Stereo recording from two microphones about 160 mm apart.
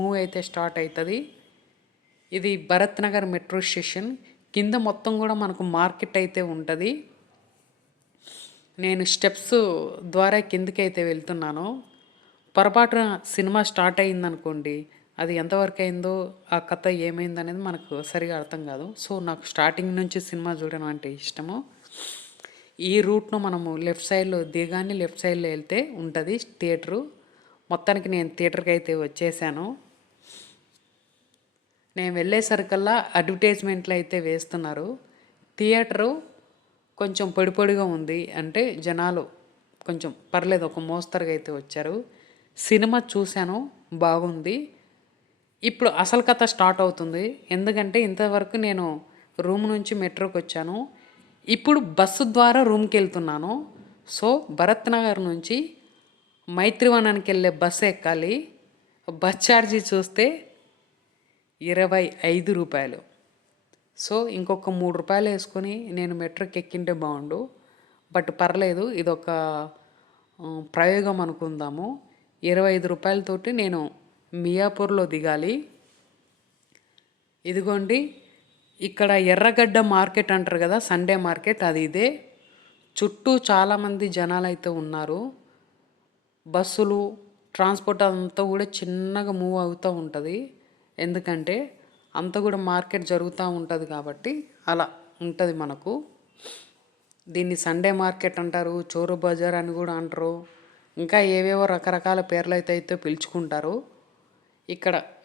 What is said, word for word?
Move అయితే start అవుతుంది. ఇది భరత్ నగర్ మెట్రో స్టేషన్. కింద మొత్తం కూడా మనకు మార్కెట్ అయితే ఉంటుంది. నేను స్టెప్స్ ద్వారా కిందకి అయితే వెళ్తున్నాను. పొరపాటున సినిమా స్టార్ట్ అయిందనుకోండి, అది ఎంతవరకు అయిందో ఆ కథ ఏమైందనేది మనకు సరిగా అర్థం కాదు. సో నాకు స్టార్టింగ్ నుంచి సినిమా చూడడం అంటే ఇష్టము. ఈ రూట్ను మనము లెఫ్ట్ సైడ్లో దిగానే లెఫ్ట్ సైడ్లో వెళ్తే ఉంటుంది థియేటరు. మొత్తానికి నేను థియేటర్కి అయితే వచ్చేసాను. నేను వెళ్ళేసరికల్లా అడ్వర్టైజ్మెంట్లు అయితే వేస్తున్నారు. థియేటరు కొంచెం పొడి పొడిగా ఉంది, అంటే జనాలు కొంచెం పర్లేదు, ఒక మోస్తరుగా అయితే వచ్చారు. సినిమా చూశాను, బాగుంది. ఇప్పుడు అసలు కథ స్టార్ట్ అవుతుంది. ఎందుకంటే ఇంతవరకు నేను రూమ్ నుంచి మెట్రోకి వచ్చాను, ఇప్పుడు బస్సు ద్వారా రూమ్కి వెళ్తున్నాను. సో భరత్ నగర్ నుంచి మైత్రివనానికి వెళ్ళే బస్సు ఎక్కాలి. బస్ ఛార్జీ చూస్తే ఇరవై ఐదు రూపాయలు. సో ఇంకొక మూడు రూపాయలు వేసుకొని నేను మెట్రోకి ఎక్కింటే బాగుండు, బట్ పర్లేదు, ఇదొక ప్రయోగం అనుకుందాము. ఇరవై ఐదు రూపాయలతోటి నేను మియాపూర్లో దిగాలి. ఇదిగోండి, ఇక్కడ ఎర్రగడ్డ మార్కెట్ అంటారు కదా, సండే మార్కెట్, అది ఇదే. చుట్టూ చాలామంది జనాలు అయితే ఉన్నారు. బస్సులు, ట్రాన్స్పోర్ట్ అంతా కూడా చిన్నగా మూవ్ అవుతూ ఉంటుంది. ఎందుకంటే అంతా కూడా మార్కెట్ జరుగుతూ ఉంటుంది కాబట్టి అలా ఉంటుంది మనకు. దీన్ని సండే మార్కెట్ అంటారు, చోరు బజార్ అని కూడా అంటారు, ఇంకా ఏవేవో రకరకాల పేర్లు అయితే అయితే పిలుచుకుంటారు. ఇక్కడ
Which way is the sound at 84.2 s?
30° left (ahead or behind).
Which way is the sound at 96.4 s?
10° left (ahead or behind).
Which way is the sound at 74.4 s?
30° left (ahead or behind).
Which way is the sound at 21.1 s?
40° left (ahead or behind).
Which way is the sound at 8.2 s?
15° left (ahead or behind).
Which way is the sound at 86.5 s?
30° left (ahead or behind).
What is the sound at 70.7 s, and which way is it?
A woman's voice, 25° left (ahead or behind).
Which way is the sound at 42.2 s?
35° left (ahead or behind).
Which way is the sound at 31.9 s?
25° left (ahead or behind).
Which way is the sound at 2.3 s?
30° left (ahead or behind).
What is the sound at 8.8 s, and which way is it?
Speech, 30° left (ahead or behind).